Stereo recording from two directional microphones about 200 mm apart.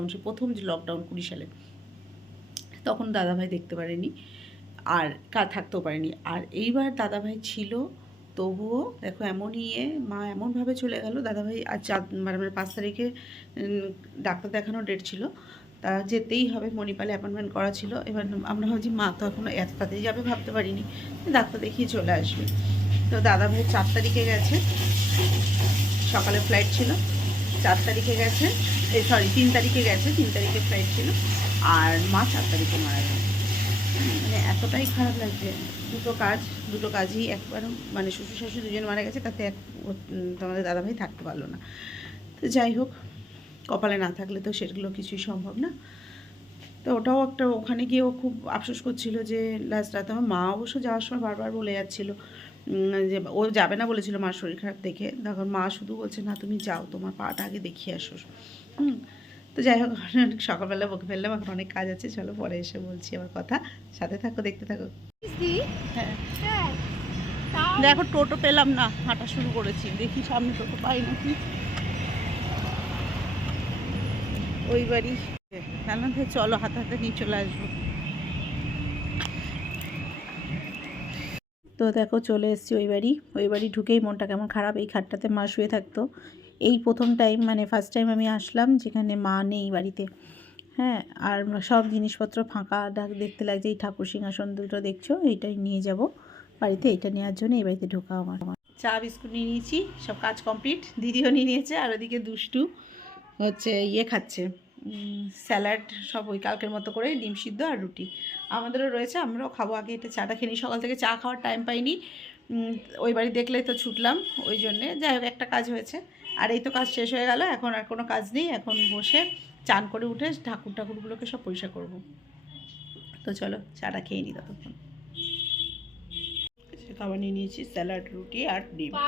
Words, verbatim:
সে প্রথম যে লকডাউন কুড়ি সালে, তখন দাদাভাই দেখতে পারেনি আর কা থাকতেও পারেনি। আর এইবার দাদাভাই ছিল, তবুও দেখো এমনই ইয়ে মা এমনভাবে চলে গেল। দাদাভাই আর চার মানে পাঁচ তারিখে ডাক্তার দেখানোর ডেট ছিল, তা যেতেই হবে, মণিপালে অ্যাপয়েন্টমেন্ট করা ছিল। এবার আমরা ভাবছি মা তো এখনও এত তাড়াতাড়ি যাবে ভাবতে পারিনি, ডাক্তার দেখিয়ে চলে আসবে। তো দাদাভাই চার তারিখে গেছে, সকালে ফ্লাইট ছিল, চার তারিখে গেছে, এই সরি তিন তারিখে গেছে, তিন তারিখে ফ্লাইট ছিল, আর মা চার তারিখে মারা গেছে। মানে এতটাই খারাপ লাগছে, দুটো কাজ দুটো কাজই একবারও মানে শ্বশুর শাশুড়ি দুজন মারা গেছে, তাতে এক তোমাদের দাদাভাই থাকতে পারলো না। তো যাই হোক, কপালে না থাকলে তো সেগুলো কিছুই সম্ভব না। তো ওটাও একটা, ওখানে গিয়েও খুব আফসোস করছিল যে লাস্ট রাতে আমার মা অবশ্য যাওয়ার সময় বারবার বলে যাচ্ছিলো যে ও যাবে না বলেছিল মার শরীর খারাপ দেখে, তখন মা শুধু বলছে না তুমি যাও, তোমার পাটা আগে দেখিয়ে আসো। হুম তো যাই হোক, অনেক সকালবেলা বকে ফেললাম, এখন অনেক কাজ আছে, চলো পরে এসে বলছি আমার কথা, সাথে থাকো, দেখতে থাকো। হ্যাঁ দেখো টোটো পেলাম না, হাঁটা শুরু করেছি, দেখি সামনে টোটো পাই নাকি। ওই বাড়ি কেন চলো, হাতে হাতে নিয়ে চলে আসবো। তো দেখো চলে এসেছি ওই বাড়ি। ওই বাড়ি ঢুকেই মনটা কেমন খারাপ, এই খাটটাতে মা শুয়ে থাকতো। এই প্রথম টাইম মানে ফার্স্ট টাইম আমি আসলাম যেখানে মা নেই বাড়িতে। হ্যাঁ, আর সব জিনিসপত্র ফাঁকা ডাক দেখতে লাগছে। এই ঠাকুর সিংহাসন দুটো দেখছো, এইটাই নিয়ে যাব বাড়িতে, এইটা নেওয়ার জন্য এই বাড়িতে ঢোকা আমার। চা বিস্কুট নিয়ে নিয়েছি, সব কাজ কমপ্লিট, দিদিও নিয়ে নিয়েছে। আর ওদিকে দুষ্টু হচ্ছে ইয়ে খাচ্ছে, স্যালাড, সব ওই কালকের মতো করে, ডিম সিদ্ধ আর রুটি আমাদেরও রয়েছে, আমরাও খাবো। আগে এটা চাটা খেয়ে নিই, সকাল থেকে চা খাওয়ার টাইম পাইনি, ওই বাড়ি দেখলেই তো ছুটলাম, ওই জন্যে। যাই হোক, একটা কাজ হয়েছে, আর এই তো কাজ শেষ হয়ে গেল, এখন আর কোনো কাজ নেই। এখন বসে চান করে উঠে ঠাকুর ঠাকুরগুলোকে সব পরিষ্কার করব। তো চলো চাটা খেয়ে নিই ততক্ষণ। খাবার নিয়ে নিয়েছি, স্যালাড, রুটি আর ডিম।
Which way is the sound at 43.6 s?
Centre (ahead or behind).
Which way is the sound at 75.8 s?
10° right (ahead or behind).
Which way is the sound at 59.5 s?
Centre (ahead or behind).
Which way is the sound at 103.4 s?
45° right (ahead or behind).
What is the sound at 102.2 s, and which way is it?
Speech, 30° right (ahead or behind).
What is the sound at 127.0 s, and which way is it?
Speech, 5° left (ahead or behind).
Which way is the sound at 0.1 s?
Centre (ahead or behind).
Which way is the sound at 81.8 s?
15° left (ahead or behind).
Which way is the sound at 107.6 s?
Centre (ahead or behind).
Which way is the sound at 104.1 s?
20° right (ahead or behind).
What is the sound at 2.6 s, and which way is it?
Speech, 5° right (ahead or behind).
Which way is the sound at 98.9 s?
10° left (ahead or behind).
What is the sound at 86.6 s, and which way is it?
A woman's voice, 15° left (ahead or behind).